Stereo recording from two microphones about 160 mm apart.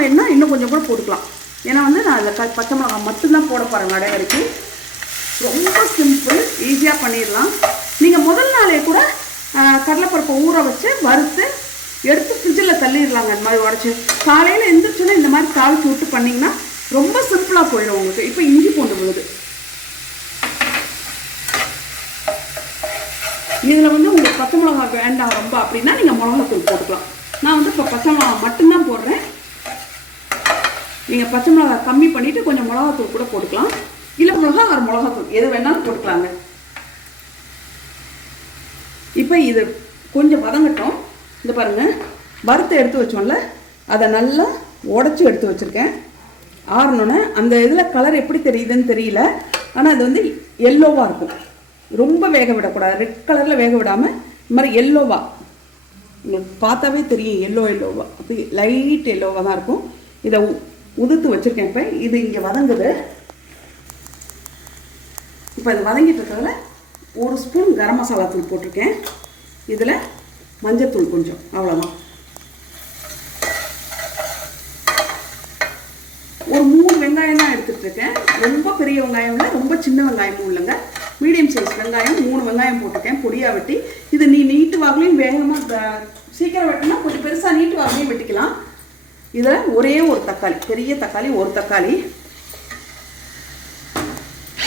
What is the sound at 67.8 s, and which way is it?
Speech, 65° left (ahead or behind).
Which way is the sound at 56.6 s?
30° left (ahead or behind).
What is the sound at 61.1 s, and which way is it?
Speech, 50° left (ahead or behind).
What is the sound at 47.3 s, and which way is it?
Speech, 45° left (ahead or behind).